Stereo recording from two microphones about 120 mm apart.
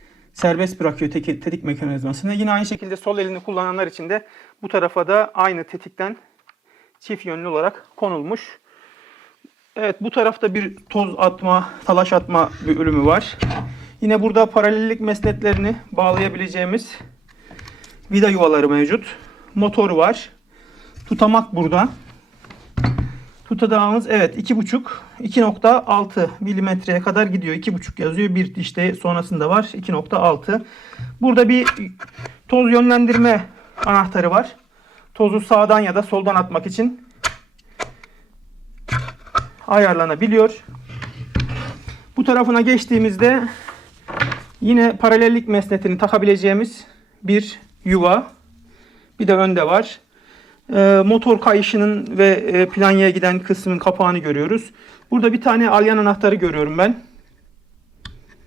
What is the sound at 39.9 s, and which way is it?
Speech, 25° left (ahead or behind).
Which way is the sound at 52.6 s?
Centre (ahead or behind).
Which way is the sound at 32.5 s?
30° left (ahead or behind).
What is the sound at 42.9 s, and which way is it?
Speech, 30° left (ahead or behind).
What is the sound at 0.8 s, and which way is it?
Speech, 25° left (ahead or behind).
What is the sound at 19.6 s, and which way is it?
Speech, 35° left (ahead or behind).